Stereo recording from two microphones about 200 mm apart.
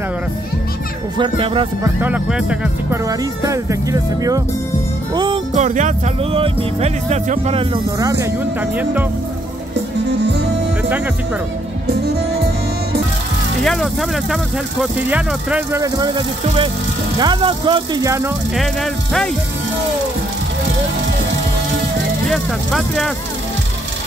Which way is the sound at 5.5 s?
40° right (ahead or behind).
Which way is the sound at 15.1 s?
10° right (ahead or behind).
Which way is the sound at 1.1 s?
25° right (ahead or behind).